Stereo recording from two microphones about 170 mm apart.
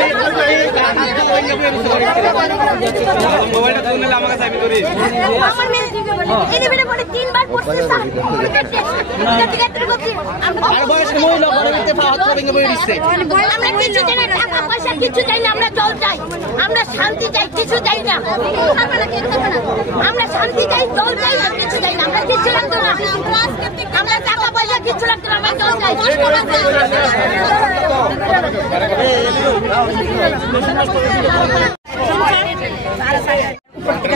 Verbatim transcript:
মোবাইলটা তুলে নিলে আমাকে চাবি ধরি আমার মেয়ে এই ভিডিও পরে তিনবার পড়ছে স্যার এটা থেকে তুই করছিস আর বয়স মহিলা বড়তে পা হাত ভেঙে পড়ে দিচ্ছে আমরা কিছু চাই না টাকা পয়সা কিছু চাই না আমরা জল চাই আমরা শান্তি চাই কিছু চাই না আমরা শান্তি চাই জল চাই আর কিছু চাই না আমরা কিছু রাখতে না আমরা টাকা পয়সা কিছু রাখতে না আমরা জল চাই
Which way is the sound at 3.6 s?
70° right (ahead or behind).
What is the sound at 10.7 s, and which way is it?
Speech, 45° left (ahead or behind).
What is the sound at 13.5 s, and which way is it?
Speech, 20° left (ahead or behind).